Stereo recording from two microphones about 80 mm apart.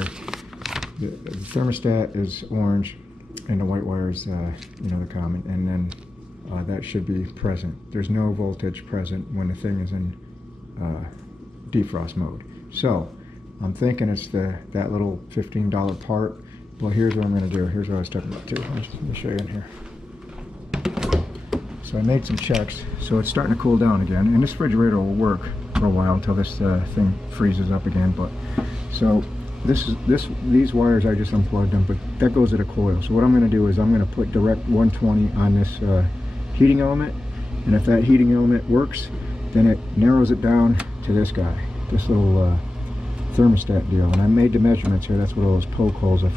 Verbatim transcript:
the, the thermostat is orange, and the white wire is, uh, you know, the common, and then uh, that should be present. There's no voltage present when the thing is in uh, defrost mode. So I'm thinking it's the that little fifteen dollar part. Well, here's what I'm going to do. Here's what I was talking about too. Let me show you in here. So I made some checks. So it's starting to cool down again, and this refrigerator will work for a while until this uh, thing freezes up again. But so this is this these wires I just unplugged them, but that goes at a coil. So what I'm going to do is I'm going to put direct one twenty on this uh, heating element, and if that heating element works, then it narrows it down to this guy, this little uh, thermostat deal. And I made the measurements here. That's what all those poke holes are.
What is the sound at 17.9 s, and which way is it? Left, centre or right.
Speech, right.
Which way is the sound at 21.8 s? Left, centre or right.
Right.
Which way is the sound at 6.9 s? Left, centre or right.
Right.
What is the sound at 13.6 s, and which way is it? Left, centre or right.
Speech, right.